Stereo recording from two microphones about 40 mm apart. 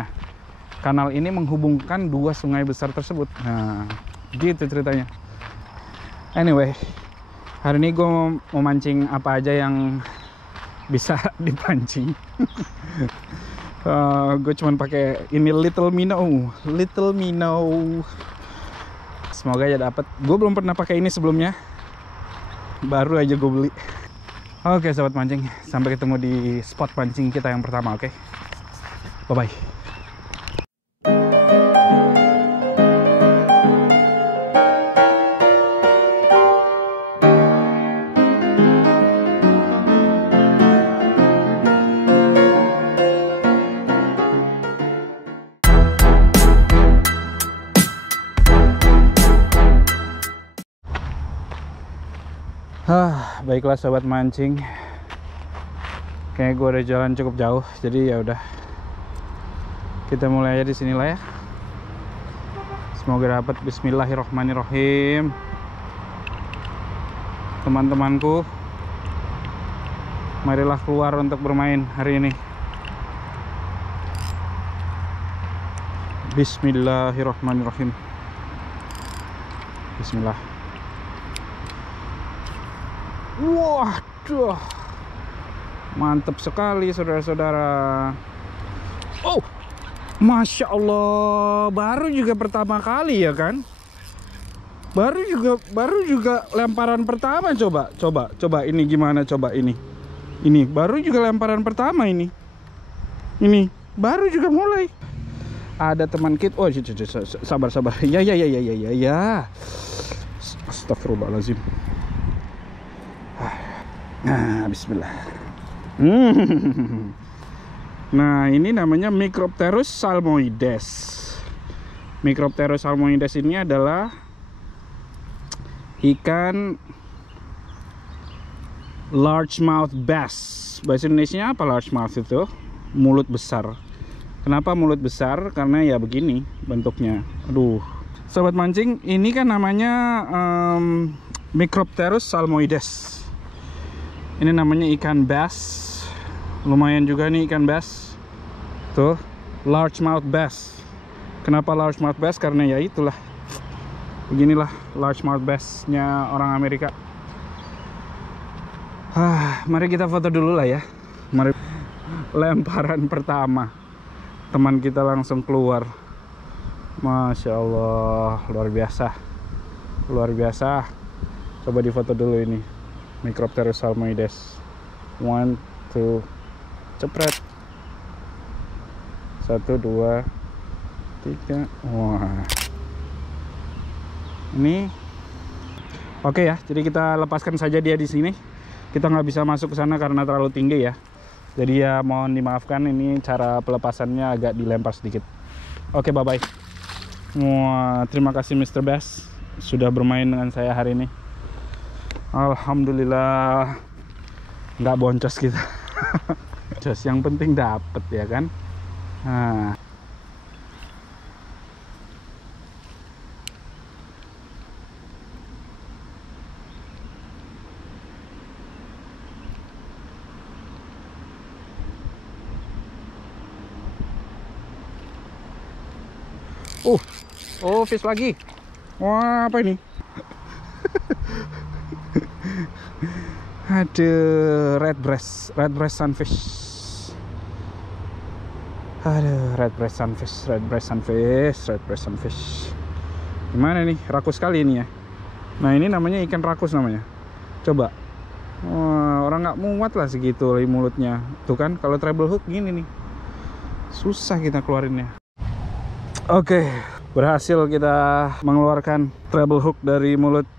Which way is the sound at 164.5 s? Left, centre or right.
Right.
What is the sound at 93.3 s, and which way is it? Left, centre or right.
Speech, right.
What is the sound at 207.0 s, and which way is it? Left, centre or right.
Speech, right.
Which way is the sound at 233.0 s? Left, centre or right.
Right.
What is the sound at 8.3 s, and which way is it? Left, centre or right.
Speech, centre.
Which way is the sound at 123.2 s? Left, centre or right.
Centre.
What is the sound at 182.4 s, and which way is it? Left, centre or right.
Single-lens reflex camera, centre.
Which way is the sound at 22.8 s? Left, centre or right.
Centre.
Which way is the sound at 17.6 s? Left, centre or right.
Centre.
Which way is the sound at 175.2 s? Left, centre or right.
Right.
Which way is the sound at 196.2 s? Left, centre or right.
Centre.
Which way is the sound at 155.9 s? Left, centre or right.
Right.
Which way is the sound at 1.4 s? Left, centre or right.
Centre.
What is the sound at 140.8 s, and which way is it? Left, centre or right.
Speech, centre.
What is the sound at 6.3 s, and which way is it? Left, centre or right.
Speech, centre.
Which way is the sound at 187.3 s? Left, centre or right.
Centre.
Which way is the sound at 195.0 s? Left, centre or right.
Centre.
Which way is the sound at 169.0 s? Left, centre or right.
Right.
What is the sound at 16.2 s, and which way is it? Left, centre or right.
Speech, centre.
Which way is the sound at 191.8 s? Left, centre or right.
Right.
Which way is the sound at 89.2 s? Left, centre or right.
Left.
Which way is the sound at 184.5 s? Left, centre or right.
Centre.